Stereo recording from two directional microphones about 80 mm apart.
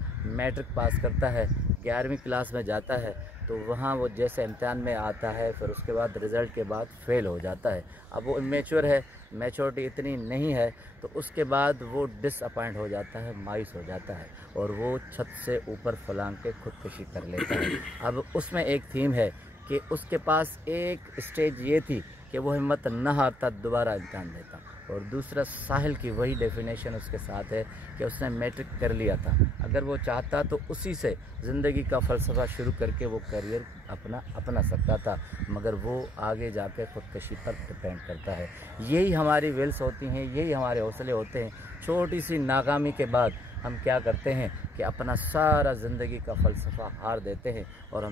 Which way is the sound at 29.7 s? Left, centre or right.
Centre.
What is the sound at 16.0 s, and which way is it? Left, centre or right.
Speech, centre.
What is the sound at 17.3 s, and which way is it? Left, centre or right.
Speech, centre.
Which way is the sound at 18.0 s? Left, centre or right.
Centre.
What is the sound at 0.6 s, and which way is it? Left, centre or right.
Speech, centre.